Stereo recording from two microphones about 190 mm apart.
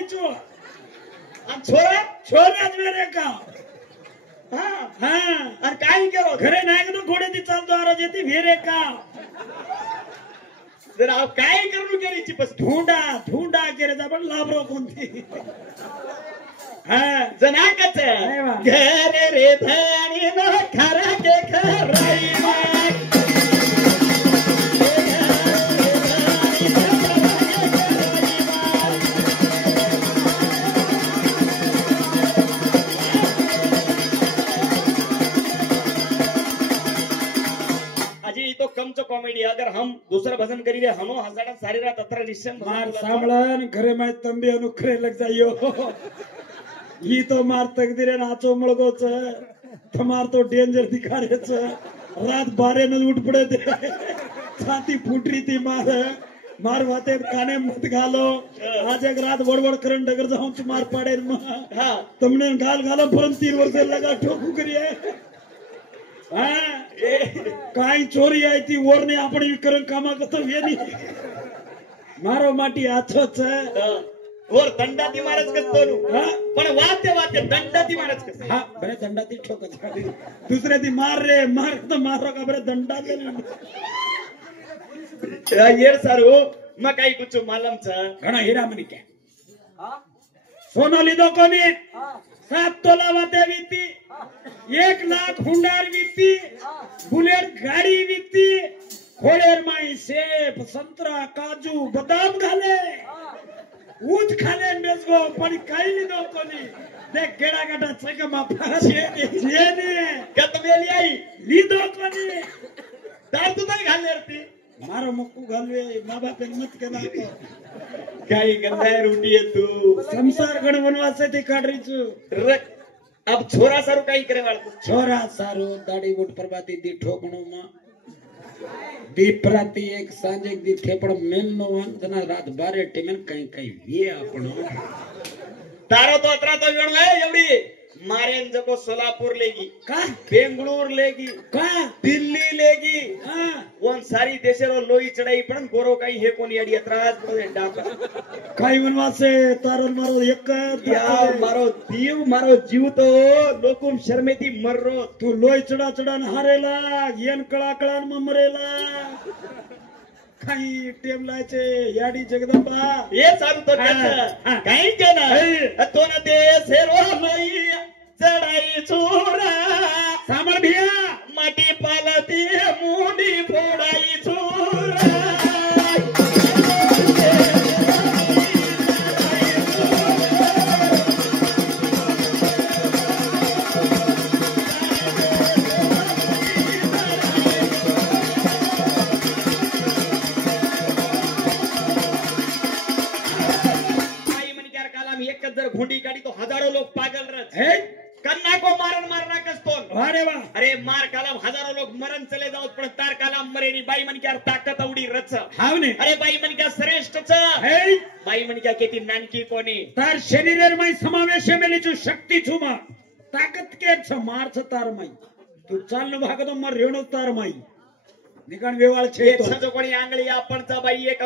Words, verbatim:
छोरा छोऱ्याच मेरे का हा हा आणि काय केलं घरे नाही ना घोडे ती चालतो आरोज येते वेरे का जर आप काय करू केलीची बस ढूंढा ढूंढा केले जा पण लाभरो कोणती हा जनाकच घरे रे धाणी न खरा के खराई तो कमचो कॉमेडी अगर हम दूसरा भजन करी हनो हजाड़ा सारी रात अत्र रिश्तम मार सामळन घरे में तंबी अनुखरे लग जाइयो ही तो मार तकदीरे नाचो मळगोच तमार तो डेंजर दिखारेच रात बारे न उठ पड़े थे छाती फूटरी थी मार मार वाते काने मत घालो आज एक रात वड़वड़ करन डगर जाऊं च मार पाड़े हां तुमने गाल गालो परम तीन वर्ष लगा ठोकू करिए काही चोरी आई थी वरने आपण विक्रम कामा कतो वेनी मारो माटी आछोच वर दंडाती मारच कसतो नु पण वाते वाते दंडाती मारच कस हां बरे दंडाती ठोकत दुसरे दी मार रे मार तो मारो का बरे दंडा दे येर सारो म काही कुछ मालूम छ घणा हीरा मनी के हां सोनो लीधो कोनी सात तोला वाते वीती एक लाख हुंडार वीती बुलेट गाड़ी वीती खोलेर माई सेब संतरा काजू बदाम घाले ऊट खाले बेसगो पण काही लीधो कोनी देख गेडा गाडा चक मापा छे छे ने कत बेली आई लीधो कोनी दार तू नाही घाले रती मारो मक्कू घालवे मां बाप मत के ना काही गंधाय रोटी है तू संसार गण वनवास ते काढरी छु अब छोरा सारू काही करे वाळ छोरा सारू दाढ़ी बूट परबाती दी ठोकणो मा दीपराती एक सांजे दी थेपड़ मेमनो जना रात बारे टेमन काही काही वे आपणो तारो तो अतरा तो वेणो है एवढी मारेन जको सोलापुर लेगी का बेंगळूर लेगी का दिल्ली लेगी हां वन सारी देशरो लोई चढ़ाई पण गोरो काही हे कोनी अडी अत्राज पडे डाका काही वनवासे तारो मारो एक या मारो दीव मारो जीव तो लोकुम शर्मेती मररो तू लोई चढ़ा चढ़ान हारेला येन कळा कळान म मरेला काही टेम लायचे याडी जगदंबा ये सारू तो काही के ना तो न दे सेरो लोई चढ़ाई छोरा सामर भिया माटी पालती मुंडी फोड़ाई छोरा घुंडी काढ़ी तो हजारों लोग पागल रहे कन्ना को मारन मारना कस्तोन अरे वाह अरे मार कालम हजारों लोग मरण चले जाओ पण तार कालम मरेनी बाई मन क्या ताकत उडी रच हावने अरे बाई मन क्या श्रेष्ठ छ हे बाई मन क्या केती नानकी कोनी तार शरीरेर मै समावेश मेली जो शक्ति छुमा ताकत के छ मार छ तार मै तू चालनो भाग तो मर रेणो तार मै निकण वेवाळ छे तो जो कोणी आंगळी आपण चा बाई एक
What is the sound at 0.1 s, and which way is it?
Chatter, 45° left (ahead or behind).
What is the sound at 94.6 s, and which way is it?
A man's voice, 50° left (ahead or behind).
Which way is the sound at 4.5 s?
40° left (ahead or behind).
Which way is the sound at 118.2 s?
55° left (ahead or behind).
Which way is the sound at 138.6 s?
65° left (ahead or behind).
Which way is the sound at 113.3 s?
50° left (ahead or behind).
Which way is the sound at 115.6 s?
50° left (ahead or behind).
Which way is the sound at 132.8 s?
50° left (ahead or behind).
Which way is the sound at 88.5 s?
50° left (ahead or behind).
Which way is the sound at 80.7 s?
50° left (ahead or behind).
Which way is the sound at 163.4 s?
65° left (ahead or behind).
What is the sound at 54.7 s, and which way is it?
A man's voice, 40° left (ahead or behind).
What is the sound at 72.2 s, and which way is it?
A man's voice, 45° left (ahead or behind).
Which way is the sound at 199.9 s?
45° left (ahead or behind).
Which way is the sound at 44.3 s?
40° left (ahead or behind).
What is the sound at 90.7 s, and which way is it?
A man's voice, 50° left (ahead or behind).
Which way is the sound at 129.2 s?
50° left (ahead or behind).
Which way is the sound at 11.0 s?
60° left (ahead or behind).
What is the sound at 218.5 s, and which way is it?
Speech, 50° left (ahead or behind).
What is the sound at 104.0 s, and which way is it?
A man's voice, 45° left (ahead or behind).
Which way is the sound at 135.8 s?
55° left (ahead or behind).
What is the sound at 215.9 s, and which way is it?
Music, 50° left (ahead or behind).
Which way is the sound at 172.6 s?
55° left (ahead or behind).